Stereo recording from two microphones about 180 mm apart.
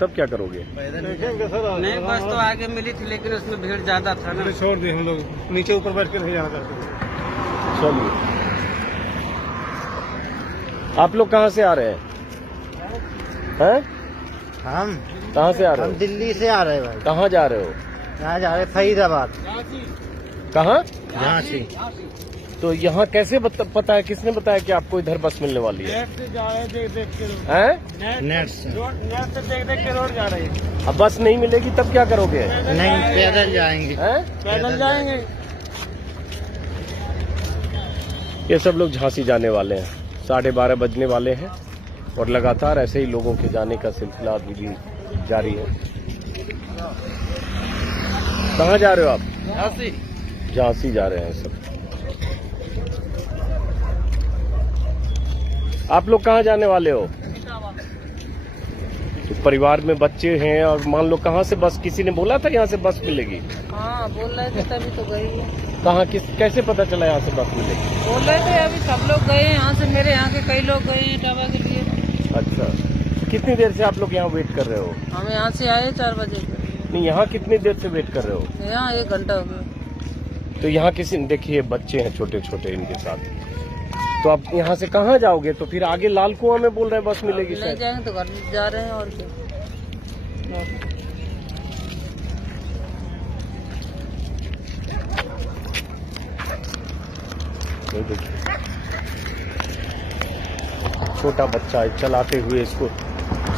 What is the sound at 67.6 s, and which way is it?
Speech, 35° left (ahead or behind).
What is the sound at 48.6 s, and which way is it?
Speech, 5° left (ahead or behind).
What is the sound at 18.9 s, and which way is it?
Speech, 5° right (ahead or behind).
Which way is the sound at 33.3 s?
55° right (ahead or behind).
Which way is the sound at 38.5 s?
Centre (ahead or behind).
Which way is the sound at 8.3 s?
55° right (ahead or behind).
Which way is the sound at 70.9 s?
25° right (ahead or behind).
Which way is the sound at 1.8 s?
10° right (ahead or behind).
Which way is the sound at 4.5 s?
65° left (ahead or behind).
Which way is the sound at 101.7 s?
5° right (ahead or behind).